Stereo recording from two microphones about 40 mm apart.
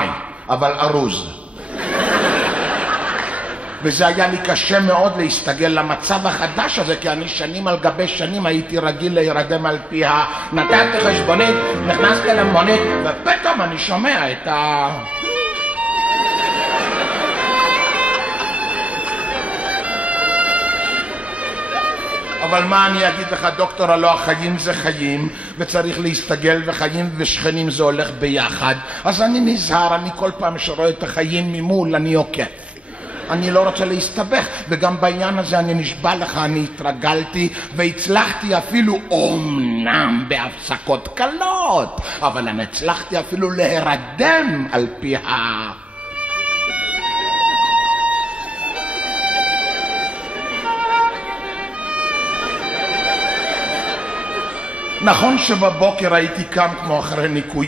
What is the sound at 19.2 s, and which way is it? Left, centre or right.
Music, right.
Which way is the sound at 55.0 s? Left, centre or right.
Right.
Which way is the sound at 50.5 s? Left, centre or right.
Right.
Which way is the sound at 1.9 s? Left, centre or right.
Right.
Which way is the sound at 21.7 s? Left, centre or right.
Right.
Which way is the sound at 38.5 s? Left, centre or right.
Right.